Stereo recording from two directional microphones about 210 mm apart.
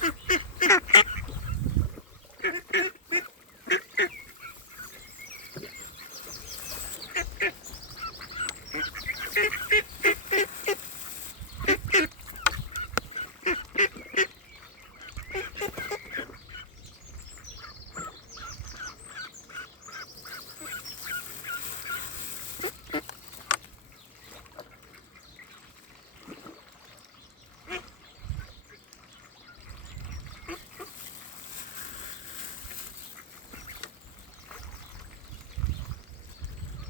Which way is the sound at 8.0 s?
25° left (ahead or behind).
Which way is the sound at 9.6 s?
40° left (ahead or behind).